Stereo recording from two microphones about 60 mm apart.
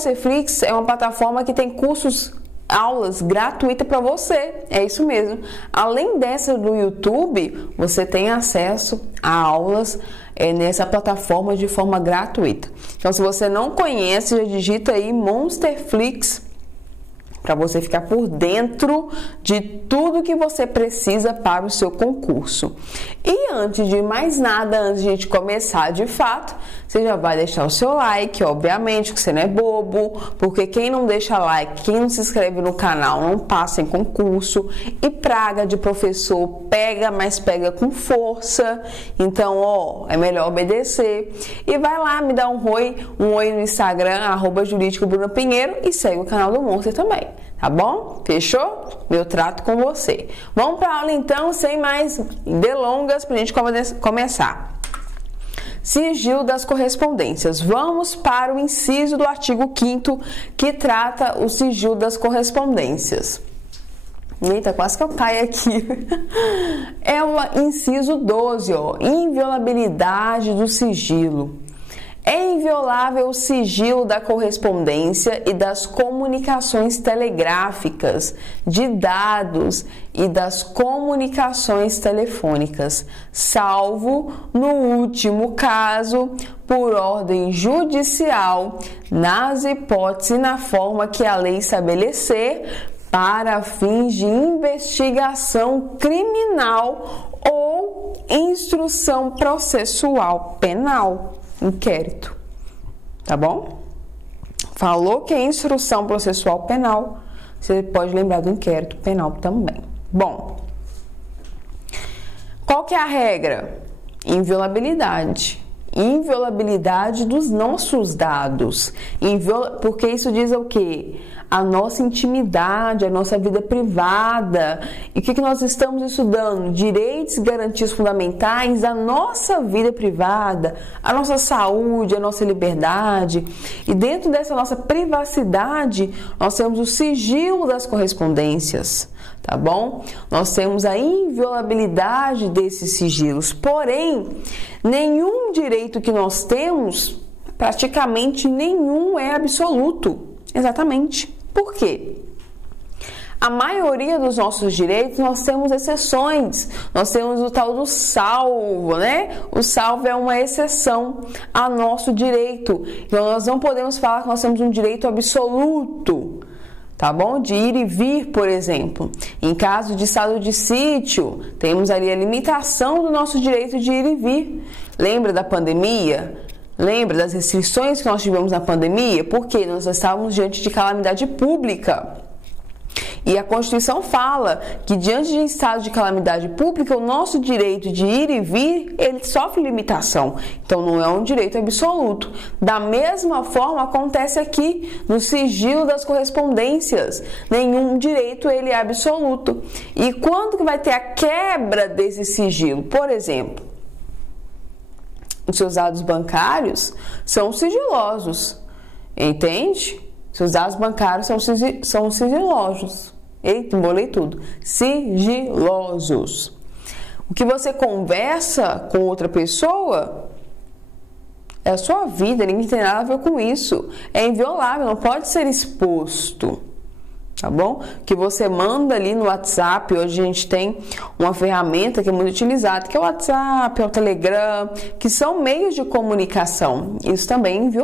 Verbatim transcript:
Ceflix é uma plataforma que tem cursos, aulas gratuitas para você, é isso mesmo. Além dessa do YouTube, você tem acesso a aulas é, nessa plataforma de forma gratuita. Então, se você não conhece, já digita aí Monsterflix para você ficar por dentro de tudo que você precisa para o seu concurso. E antes de mais nada, antes de a gente começar de fato, você já vai deixar o seu like, obviamente, que você não é bobo, porque quem não deixa like, quem não se inscreve no canal, não passa em concurso. E praga de professor pega, mas pega com força. Então, ó, é melhor obedecer. E vai lá, me dá um oi, um oi no Instagram, arroba jurídico Bruna Pinheiro, e segue o canal do Monster também. Tá bom? Fechou? Meu trato com você. Vamos para a aula então, sem mais delongas, para a gente come começar. Sigilo das correspondências. Vamos para o inciso do artigo quinto, que trata o sigilo das correspondências. Eita, quase que eu caio aqui. É o inciso doze, ó. Inviolabilidade do sigilo. É inviolável o sigilo da correspondência e das comunicações telegráficas, de dados e das comunicações telefônicas, salvo, no último caso, por ordem judicial, nas hipóteses e na forma que a lei estabelecer, para fins de investigação criminal ou instrução processual penal. Inquérito, tá bom? Falou que é instrução processual penal, você pode lembrar do inquérito penal também. Bom, qual que é a regra? Inviolabilidade. Inviolabilidade dos nossos dados. Inviola... Porque isso diz o quê? A nossa intimidade, a nossa vida privada. E o que, que nós estamos estudando? Direitos e garantias fundamentais da nossa vida privada, a nossa saúde, a nossa liberdade. E dentro dessa nossa privacidade, nós temos o sigilo das correspondências, tá bom? Nós temos a inviolabilidade desses sigilos. Porém, nenhum direito que nós temos, praticamente nenhum é absoluto. Exatamente. Por quê? A maioria dos nossos direitos, nós temos exceções. Nós temos o tal do salvo, né? O salvo é uma exceção a nosso direito. Então, nós não podemos falar que nós temos um direito absoluto, tá bom? De ir e vir, por exemplo. Em caso de estado de sítio, temos ali a limitação do nosso direito de ir e vir. Lembra da pandemia? Lembra das restrições que nós tivemos na pandemia? Porque nós estávamos diante de calamidade pública. E a Constituição fala que diante de estado de calamidade pública, o nosso direito de ir e vir, ele sofre limitação. Então, não é um direito absoluto. Da mesma forma, acontece aqui no sigilo das correspondências. Nenhum direito ele é absoluto. E quando que vai ter a quebra desse sigilo? Por exemplo, os seus dados bancários são sigilosos, entende? Seus dados bancários são, são sigilosos. Eita, embolei tudo. Sigilosos. O que você conversa com outra pessoa é a sua vida, ninguém tem nada a ver com isso. É inviolável, não pode ser exposto. Tá bom? Que você manda ali no WhatsApp. Hoje a gente tem uma ferramenta que é muito utilizada, que é o WhatsApp, é o Telegram, que são meios de comunicação. Isso também é inviolável.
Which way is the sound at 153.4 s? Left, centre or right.
Left.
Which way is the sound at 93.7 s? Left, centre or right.
Left.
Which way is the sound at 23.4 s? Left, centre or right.
Left.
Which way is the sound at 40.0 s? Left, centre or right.
Left.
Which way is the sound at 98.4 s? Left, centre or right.
Left.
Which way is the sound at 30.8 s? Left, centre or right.
Left.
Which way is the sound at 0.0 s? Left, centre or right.
Centre.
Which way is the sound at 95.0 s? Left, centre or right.
Centre.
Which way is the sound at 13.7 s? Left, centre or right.
Centre.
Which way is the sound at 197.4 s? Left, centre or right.
Left.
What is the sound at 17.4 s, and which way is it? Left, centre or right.
A woman's voice, left.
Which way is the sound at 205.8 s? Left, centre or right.
Left.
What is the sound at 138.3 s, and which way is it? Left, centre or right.
A woman's voice, centre.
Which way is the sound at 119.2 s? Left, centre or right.
Left.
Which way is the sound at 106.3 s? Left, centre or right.
Left.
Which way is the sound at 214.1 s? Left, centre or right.
Left.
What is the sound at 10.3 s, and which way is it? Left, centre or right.
A woman's voice, left.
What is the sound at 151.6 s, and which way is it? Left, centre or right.
A woman's voice, left.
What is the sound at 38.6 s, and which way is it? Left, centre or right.
Speech, centre.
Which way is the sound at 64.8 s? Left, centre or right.
Left.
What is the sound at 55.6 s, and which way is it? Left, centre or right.
Speech, left.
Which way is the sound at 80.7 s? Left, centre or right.
Left.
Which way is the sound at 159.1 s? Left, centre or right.
Centre.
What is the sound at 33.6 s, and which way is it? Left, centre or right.
A woman's voice, centre.